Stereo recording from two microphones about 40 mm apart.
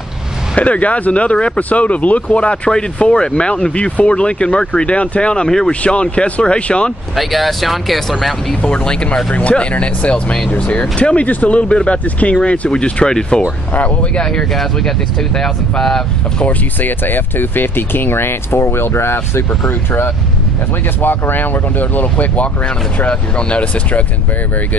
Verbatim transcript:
Hey there guys, another episode of Look What I Traded For at Mountain View Ford Lincoln Mercury downtown. I'm here with Sean Kessler. Hey Sean. Hey guys, Sean Kessler, Mountain View Ford Lincoln Mercury, one tell, of the internet sales managers here. Tell me just a little bit about this King Ranch that we just traded for. Alright, what we got here guys, we got this two thousand five, of course you see it's a F two fifty King Ranch, four-wheel drive, super crew truck. As we just walk around, we're going to do a little quick walk around in the truck. You're going to notice this truck's in very, very good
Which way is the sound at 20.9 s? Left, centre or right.
Left.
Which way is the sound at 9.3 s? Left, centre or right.
Left.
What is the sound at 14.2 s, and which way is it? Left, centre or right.
Speech, left.